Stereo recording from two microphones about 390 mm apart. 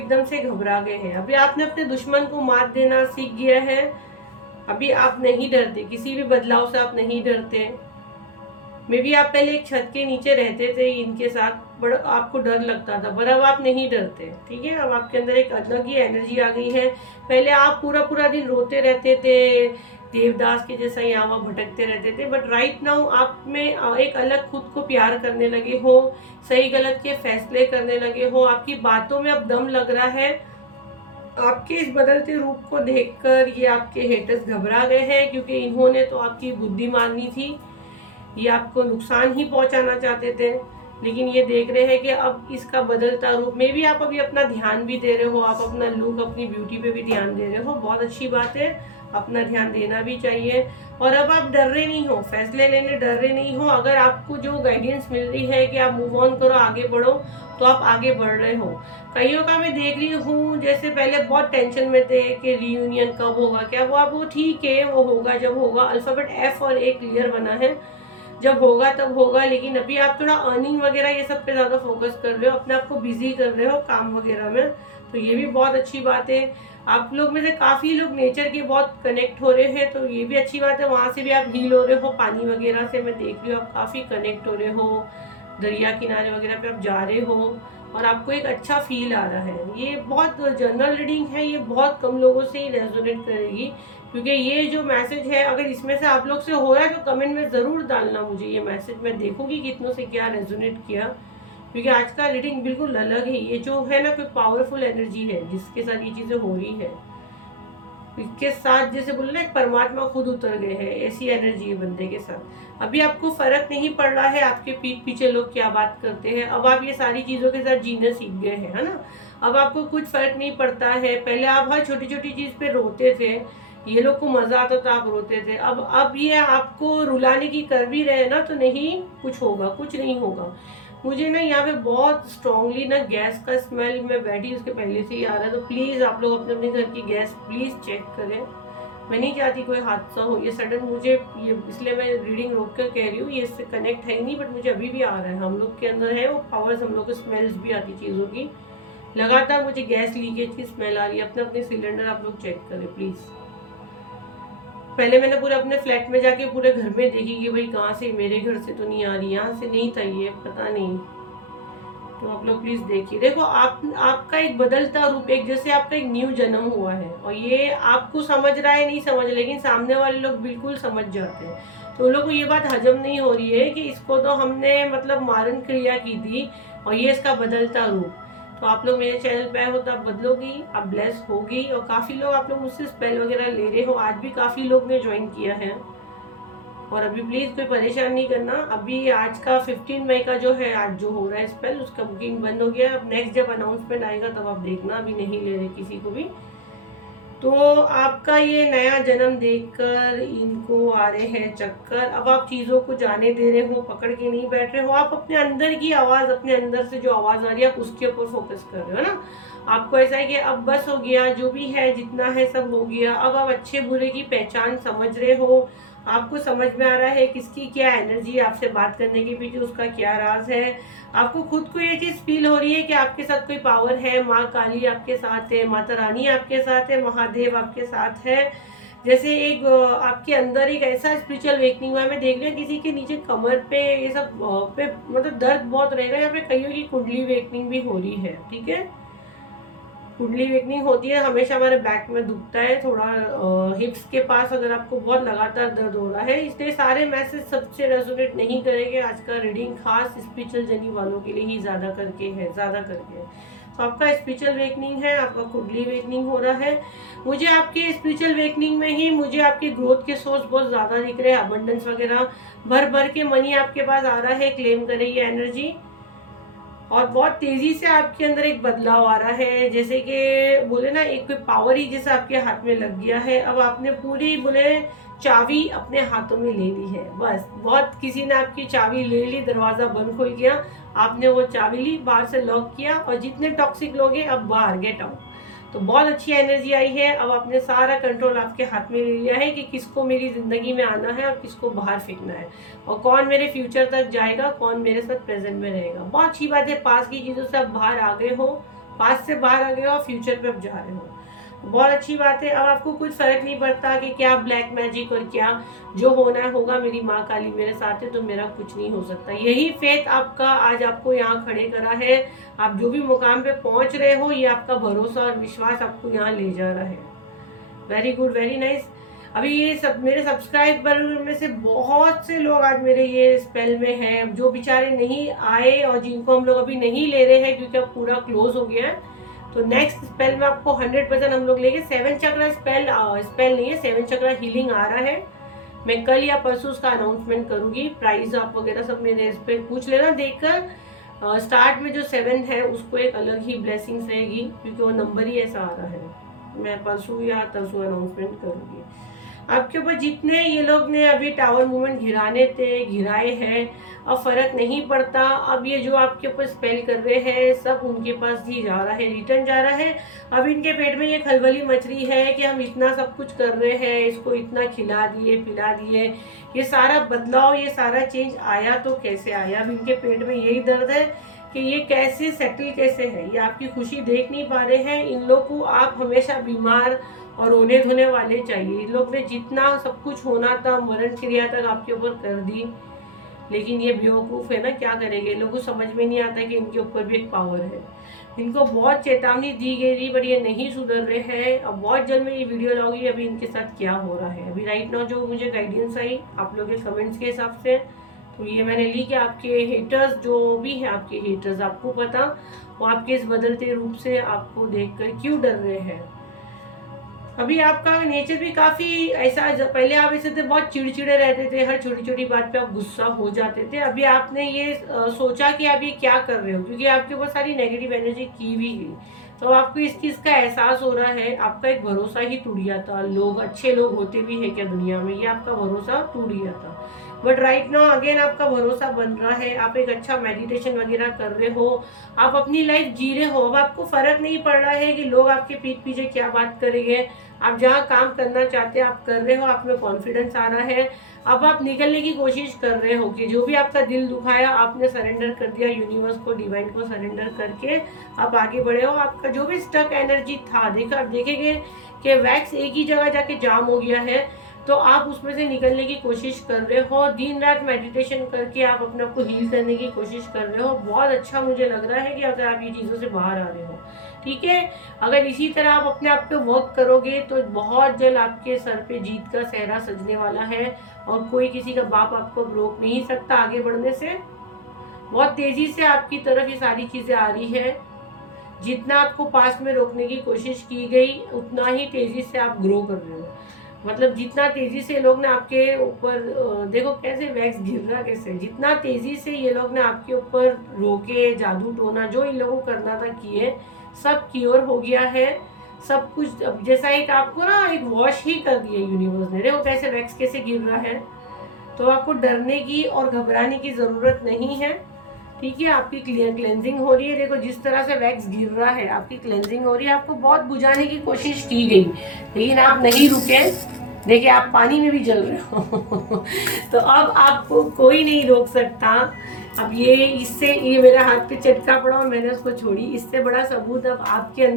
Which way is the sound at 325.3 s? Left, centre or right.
Centre.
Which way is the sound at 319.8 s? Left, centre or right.
Centre.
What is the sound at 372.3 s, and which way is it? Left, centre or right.
A woman's voice, centre.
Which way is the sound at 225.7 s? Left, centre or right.
Centre.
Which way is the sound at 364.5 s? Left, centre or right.
Centre.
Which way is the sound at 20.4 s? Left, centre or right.
Centre.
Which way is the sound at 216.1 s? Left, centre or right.
Centre.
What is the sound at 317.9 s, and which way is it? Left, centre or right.
A woman's voice, centre.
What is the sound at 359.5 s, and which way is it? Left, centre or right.
A woman's voice, centre.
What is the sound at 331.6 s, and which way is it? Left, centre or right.
A woman's voice, centre.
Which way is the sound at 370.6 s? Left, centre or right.
Centre.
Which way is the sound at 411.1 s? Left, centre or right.
Centre.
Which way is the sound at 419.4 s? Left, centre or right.
Centre.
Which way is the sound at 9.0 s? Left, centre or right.
Centre.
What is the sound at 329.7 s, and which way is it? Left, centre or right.
A woman's voice, centre.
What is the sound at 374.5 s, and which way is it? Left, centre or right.
A woman's voice, centre.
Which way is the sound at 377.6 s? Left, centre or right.
Centre.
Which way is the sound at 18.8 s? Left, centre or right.
Centre.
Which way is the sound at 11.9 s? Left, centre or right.
Centre.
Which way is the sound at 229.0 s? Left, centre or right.
Centre.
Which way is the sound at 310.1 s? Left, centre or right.
Centre.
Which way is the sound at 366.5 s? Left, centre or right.
Centre.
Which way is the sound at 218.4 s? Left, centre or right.
Centre.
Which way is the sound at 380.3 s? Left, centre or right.
Centre.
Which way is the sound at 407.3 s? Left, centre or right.
Centre.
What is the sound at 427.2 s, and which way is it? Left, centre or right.
A woman's voice, centre.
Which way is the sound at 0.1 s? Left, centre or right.
Centre.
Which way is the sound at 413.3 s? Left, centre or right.
Centre.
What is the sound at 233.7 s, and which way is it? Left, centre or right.
A woman's voice, centre.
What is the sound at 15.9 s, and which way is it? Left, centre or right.
Speech, centre.